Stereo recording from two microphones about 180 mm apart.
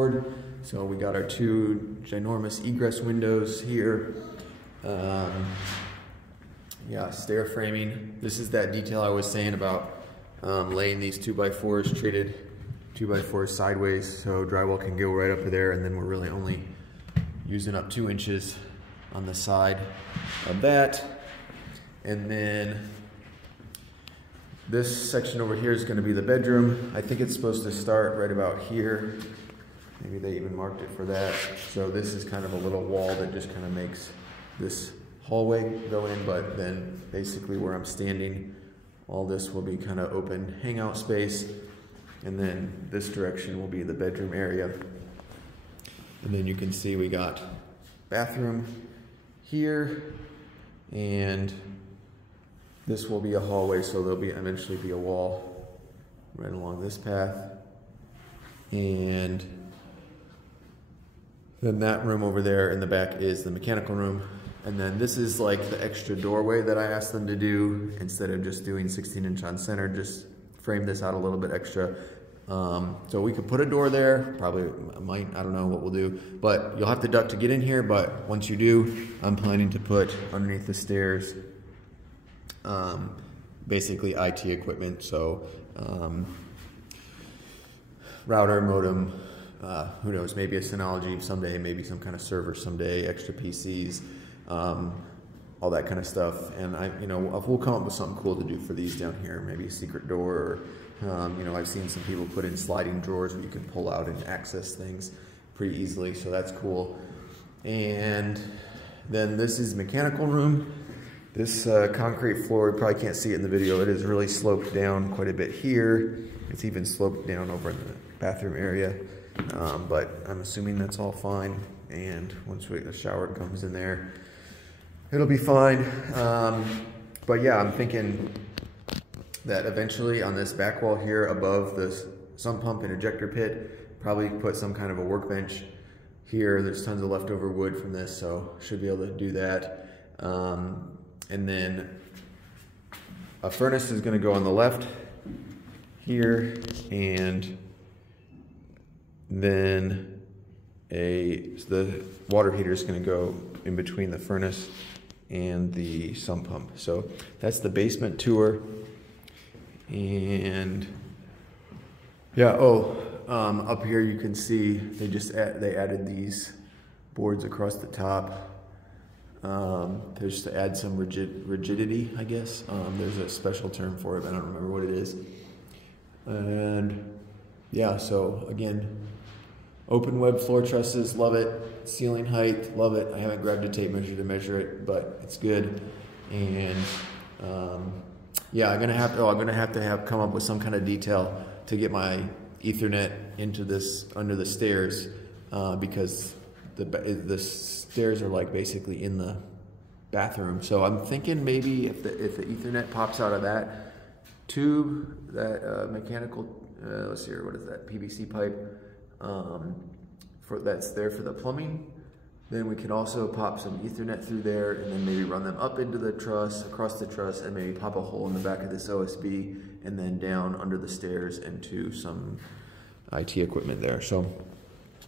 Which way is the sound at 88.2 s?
30° right (ahead or behind).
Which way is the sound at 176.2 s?
40° right (ahead or behind).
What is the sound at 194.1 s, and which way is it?
A man's voice, 25° right (ahead or behind).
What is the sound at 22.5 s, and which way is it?
A man's voice, 30° right (ahead or behind).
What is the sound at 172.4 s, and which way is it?
Speech, 50° right (ahead or behind).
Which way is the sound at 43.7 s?
5° right (ahead or behind).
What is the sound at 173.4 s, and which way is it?
Speech, 30° right (ahead or behind).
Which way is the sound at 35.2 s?
40° right (ahead or behind).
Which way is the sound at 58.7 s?
30° right (ahead or behind).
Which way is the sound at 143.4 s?
15° right (ahead or behind).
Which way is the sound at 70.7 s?
15° right (ahead or behind).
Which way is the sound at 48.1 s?
15° right (ahead or behind).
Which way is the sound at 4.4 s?
35° right (ahead or behind).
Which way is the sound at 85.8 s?
50° right (ahead or behind).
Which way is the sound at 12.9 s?
15° right (ahead or behind).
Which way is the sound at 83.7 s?
35° right (ahead or behind).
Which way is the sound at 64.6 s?
20° right (ahead or behind).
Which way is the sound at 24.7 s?
25° right (ahead or behind).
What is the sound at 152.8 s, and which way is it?
A man's voice, centre (ahead or behind).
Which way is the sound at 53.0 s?
20° right (ahead or behind).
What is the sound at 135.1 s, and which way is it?
A man's voice, 20° right (ahead or behind).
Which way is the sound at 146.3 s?
15° right (ahead or behind).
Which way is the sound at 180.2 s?
35° right (ahead or behind).